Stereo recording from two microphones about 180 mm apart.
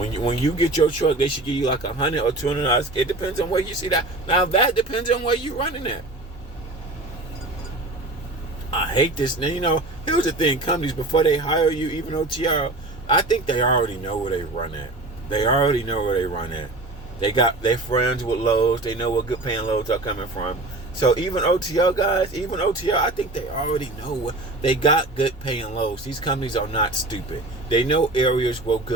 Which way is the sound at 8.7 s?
25° left (ahead or behind).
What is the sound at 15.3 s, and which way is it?
Speech, 25° left (ahead or behind).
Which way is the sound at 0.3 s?
25° left (ahead or behind).